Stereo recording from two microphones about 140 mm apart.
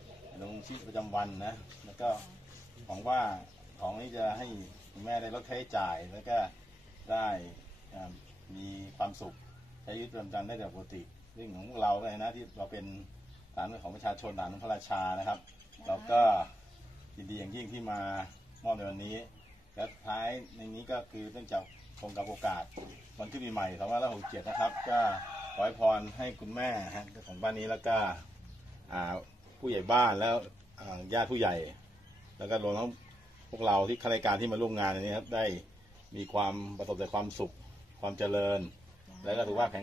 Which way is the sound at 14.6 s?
15° left (ahead or behind).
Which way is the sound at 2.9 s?
15° left (ahead or behind).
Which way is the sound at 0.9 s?
15° left (ahead or behind).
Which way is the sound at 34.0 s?
15° right (ahead or behind).